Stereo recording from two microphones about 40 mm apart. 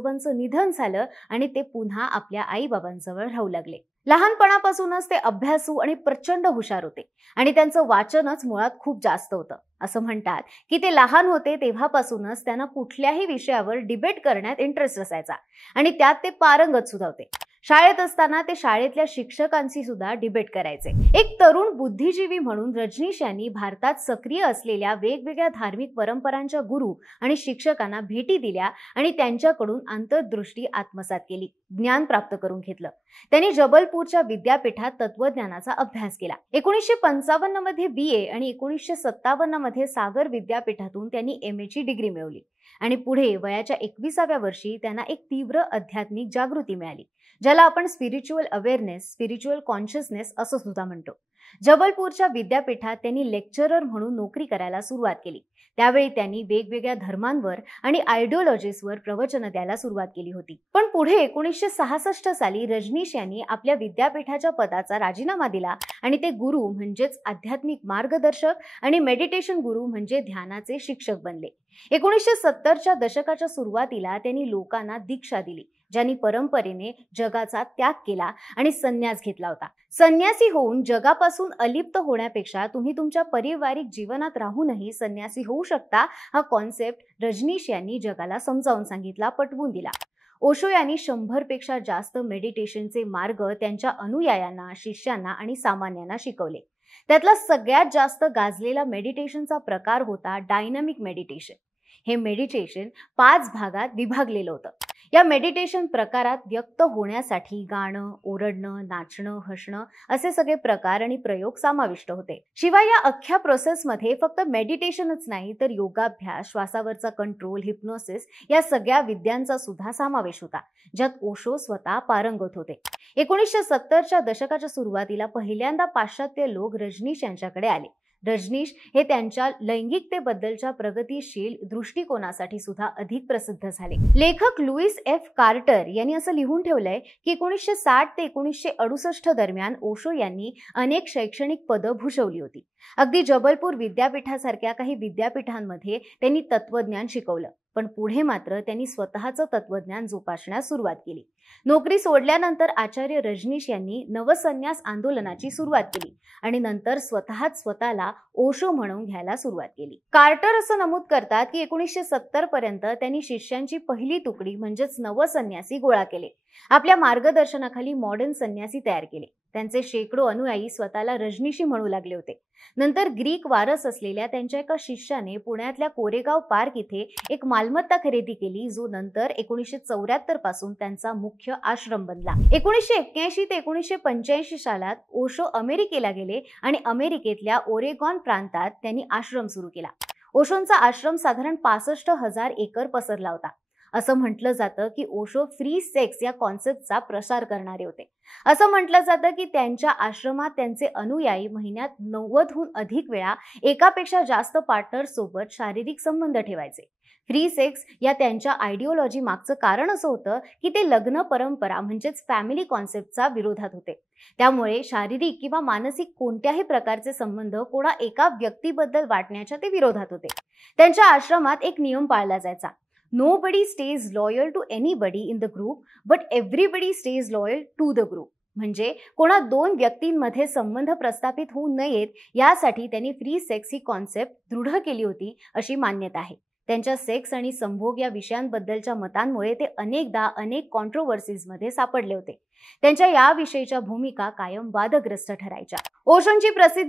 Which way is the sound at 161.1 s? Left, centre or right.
Left.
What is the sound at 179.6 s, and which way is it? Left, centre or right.
A woman's voice, centre.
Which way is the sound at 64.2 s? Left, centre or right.
Centre.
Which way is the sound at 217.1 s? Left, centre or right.
Centre.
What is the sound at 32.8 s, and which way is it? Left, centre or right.
Speech, centre.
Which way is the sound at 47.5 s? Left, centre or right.
Centre.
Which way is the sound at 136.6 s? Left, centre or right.
Centre.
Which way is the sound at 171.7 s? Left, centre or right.
Centre.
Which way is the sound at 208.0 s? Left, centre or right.
Centre.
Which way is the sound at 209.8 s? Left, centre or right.
Centre.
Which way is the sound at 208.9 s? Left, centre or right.
Centre.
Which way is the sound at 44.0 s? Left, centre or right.
Centre.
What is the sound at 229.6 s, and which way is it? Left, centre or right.
A woman's voice, centre.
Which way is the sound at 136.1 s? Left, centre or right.
Centre.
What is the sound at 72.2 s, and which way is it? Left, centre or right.
A woman's voice, centre.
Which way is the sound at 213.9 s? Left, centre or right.
Centre.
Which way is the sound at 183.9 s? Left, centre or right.
Centre.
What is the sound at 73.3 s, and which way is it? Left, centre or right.
Speech, centre.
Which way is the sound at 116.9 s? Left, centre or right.
Right.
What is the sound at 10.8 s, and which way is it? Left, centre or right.
A woman's voice, centre.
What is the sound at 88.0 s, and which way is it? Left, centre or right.
A woman's voice, centre.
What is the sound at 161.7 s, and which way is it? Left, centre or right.
Speech, centre.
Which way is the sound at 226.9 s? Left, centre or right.
Centre.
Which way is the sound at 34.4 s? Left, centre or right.
Centre.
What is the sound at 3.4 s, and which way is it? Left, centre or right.
A woman's voice, centre.